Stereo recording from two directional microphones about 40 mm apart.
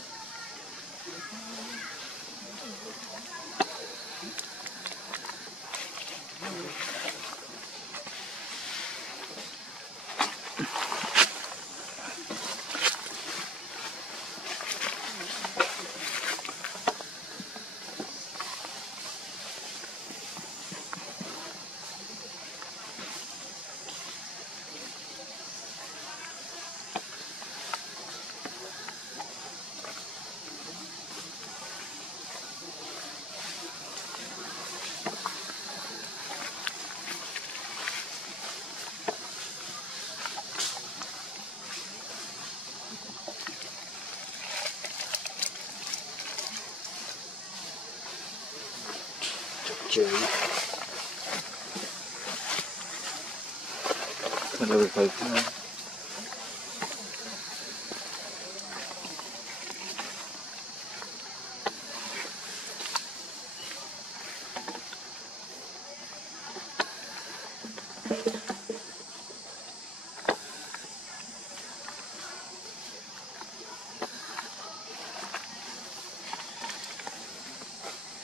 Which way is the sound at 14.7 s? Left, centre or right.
Left.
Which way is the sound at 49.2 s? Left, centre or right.
Centre.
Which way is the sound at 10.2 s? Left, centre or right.
Centre.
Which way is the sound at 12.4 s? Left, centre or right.
Centre.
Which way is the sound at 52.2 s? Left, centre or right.
Left.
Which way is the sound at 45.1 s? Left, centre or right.
Left.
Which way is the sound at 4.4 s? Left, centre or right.
Right.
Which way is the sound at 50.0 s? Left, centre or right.
Centre.